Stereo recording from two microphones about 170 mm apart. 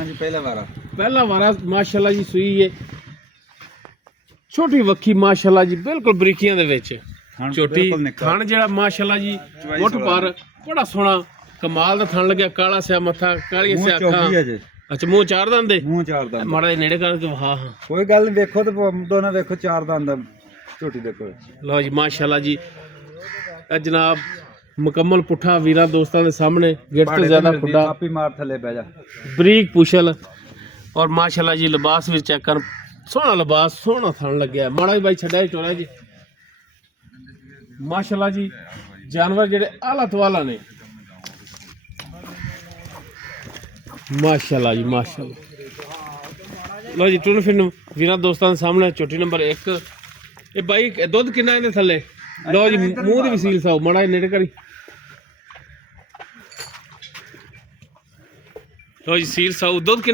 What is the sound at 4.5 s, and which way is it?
A man's voice, 40° right (ahead or behind).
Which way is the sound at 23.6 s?
40° right (ahead or behind).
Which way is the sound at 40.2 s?
20° right (ahead or behind).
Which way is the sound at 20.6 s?
40° right (ahead or behind).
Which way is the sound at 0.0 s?
50° right (ahead or behind).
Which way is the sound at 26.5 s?
70° right (ahead or behind).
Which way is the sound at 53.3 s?
40° right (ahead or behind).